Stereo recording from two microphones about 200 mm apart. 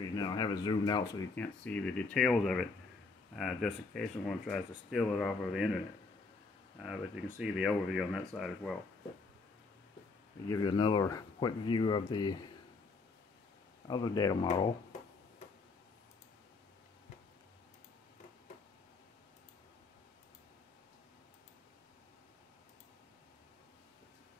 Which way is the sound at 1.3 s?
5° left (ahead or behind).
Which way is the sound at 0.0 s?
20° left (ahead or behind).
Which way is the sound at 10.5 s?
25° left (ahead or behind).